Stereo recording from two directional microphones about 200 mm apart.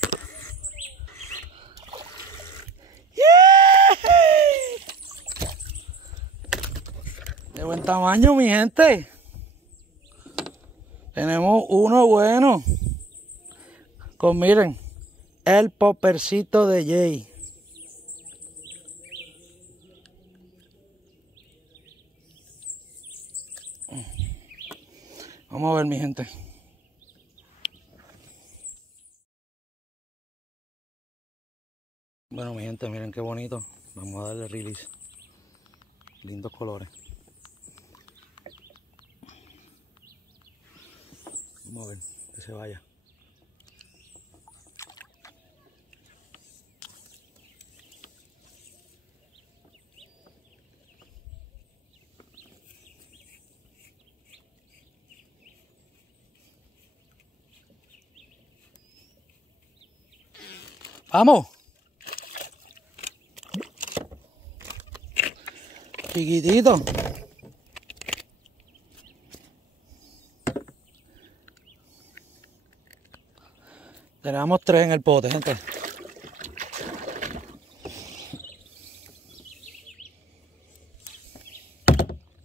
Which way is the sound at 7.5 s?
10° right (ahead or behind).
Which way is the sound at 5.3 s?
50° right (ahead or behind).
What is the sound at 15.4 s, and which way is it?
Speech, 5° right (ahead or behind).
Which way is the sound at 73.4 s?
5° right (ahead or behind).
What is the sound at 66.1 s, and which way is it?
Speech, 15° right (ahead or behind).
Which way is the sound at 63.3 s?
Centre (ahead or behind).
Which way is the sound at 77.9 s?
15° right (ahead or behind).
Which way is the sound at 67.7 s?
Centre (ahead or behind).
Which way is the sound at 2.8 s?
20° right (ahead or behind).